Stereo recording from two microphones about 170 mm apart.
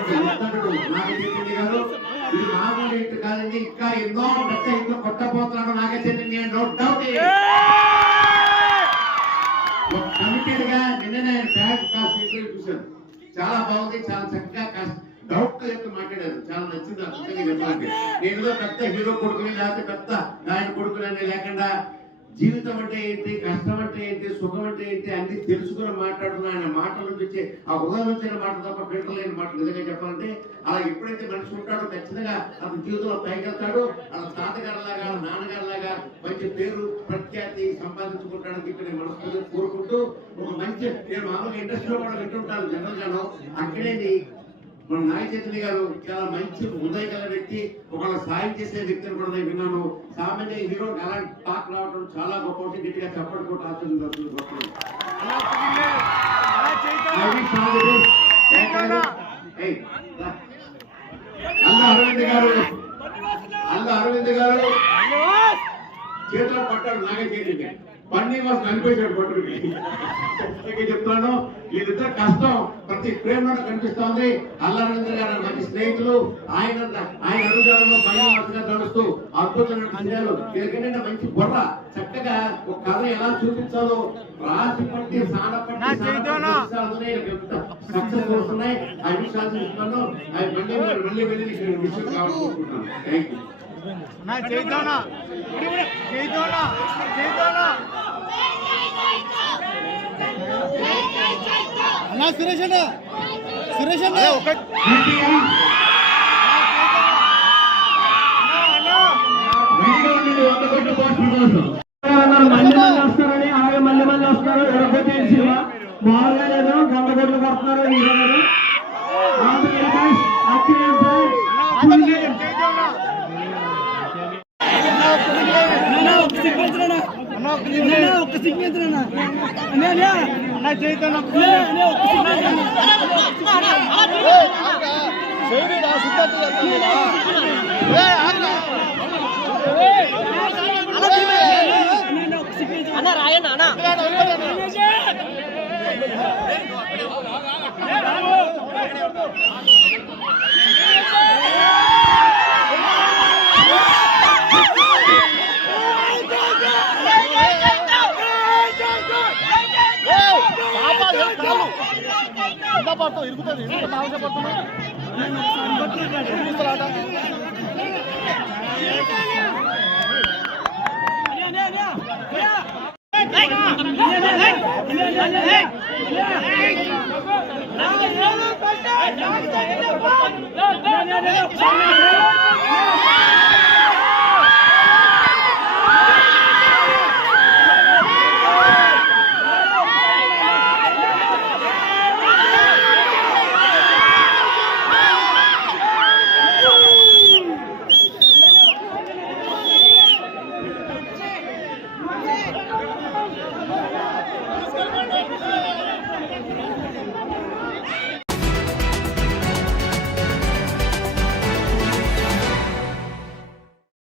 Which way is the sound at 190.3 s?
15° left (ahead or behind).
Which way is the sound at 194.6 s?
25° left (ahead or behind).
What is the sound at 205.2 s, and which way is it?
Chatter, 5° left (ahead or behind).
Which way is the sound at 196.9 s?
25° left (ahead or behind).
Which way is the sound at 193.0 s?
20° left (ahead or behind).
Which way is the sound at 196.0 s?
35° left (ahead or behind).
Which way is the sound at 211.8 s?
Centre (ahead or behind).